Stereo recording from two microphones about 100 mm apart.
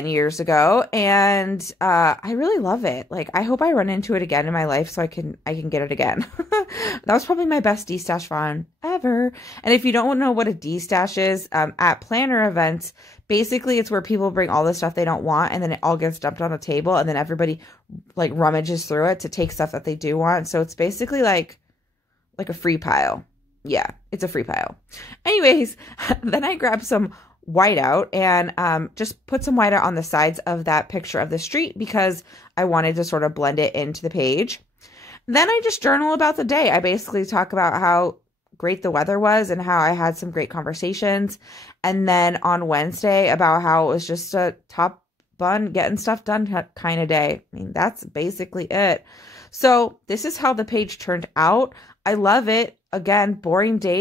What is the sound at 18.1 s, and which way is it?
A woman's voice, 30° left (ahead or behind).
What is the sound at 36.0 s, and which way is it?
A woman's voice, 30° left (ahead or behind).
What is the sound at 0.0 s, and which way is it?
Speech, 30° left (ahead or behind).